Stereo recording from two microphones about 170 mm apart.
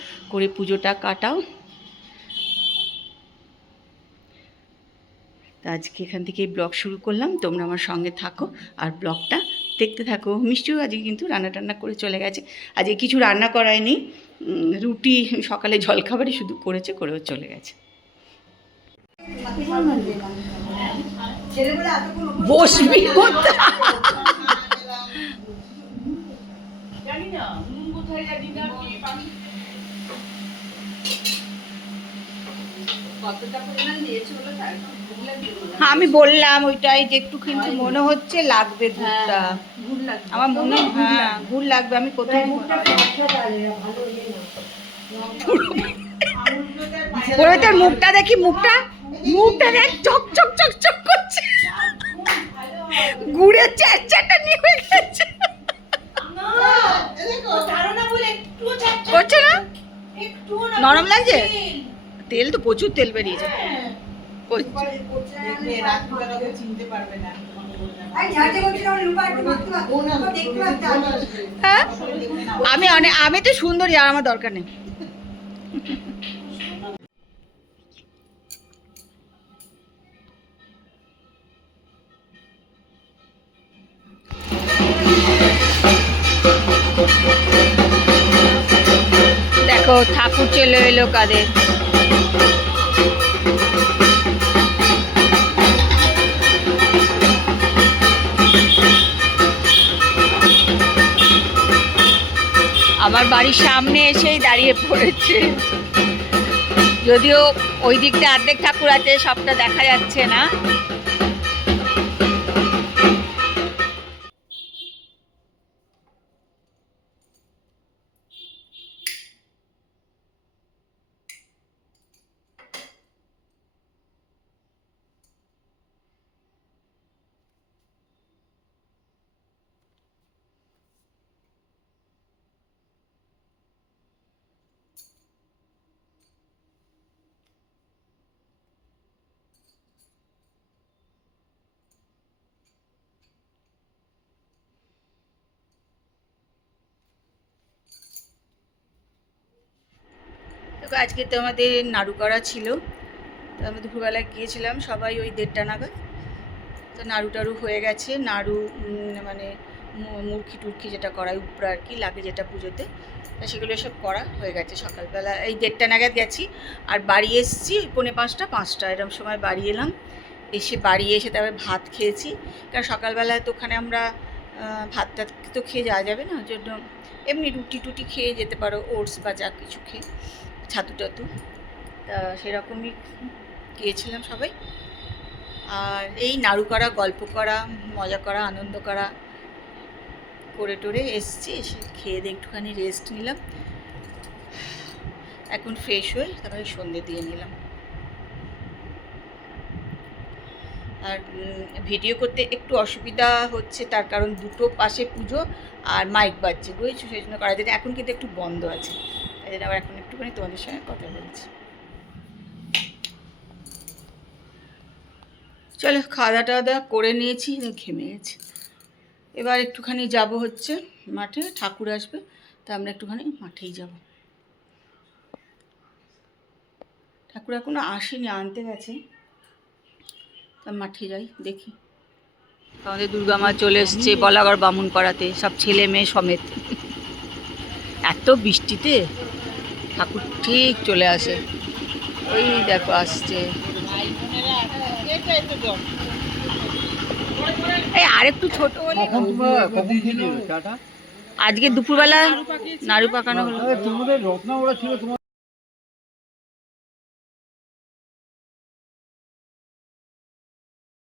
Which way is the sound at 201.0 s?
5° left (ahead or behind).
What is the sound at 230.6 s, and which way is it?
Speech, 5° left (ahead or behind).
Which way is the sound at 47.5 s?
5° right (ahead or behind).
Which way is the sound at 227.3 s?
5° left (ahead or behind).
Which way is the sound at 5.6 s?
15° right (ahead or behind).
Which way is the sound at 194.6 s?
5° left (ahead or behind).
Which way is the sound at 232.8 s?
Centre (ahead or behind).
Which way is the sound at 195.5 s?
Centre (ahead or behind).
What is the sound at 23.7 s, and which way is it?
Snicker, centre (ahead or behind).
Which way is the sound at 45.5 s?
5° right (ahead or behind).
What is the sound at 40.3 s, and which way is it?
A woman's voice, 5° left (ahead or behind).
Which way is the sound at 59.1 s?
Centre (ahead or behind).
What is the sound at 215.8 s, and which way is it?
Speech, 5° right (ahead or behind).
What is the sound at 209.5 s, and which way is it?
Speech, 5° left (ahead or behind).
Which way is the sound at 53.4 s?
20° right (ahead or behind).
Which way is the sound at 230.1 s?
5° left (ahead or behind).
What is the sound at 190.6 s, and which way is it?
A woman's voice, 5° left (ahead or behind).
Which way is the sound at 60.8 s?
5° right (ahead or behind).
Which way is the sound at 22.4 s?
30° right (ahead or behind).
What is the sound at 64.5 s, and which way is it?
Speech, 5° right (ahead or behind).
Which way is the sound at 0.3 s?
5° left (ahead or behind).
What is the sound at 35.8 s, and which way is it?
A woman's voice, 15° right (ahead or behind).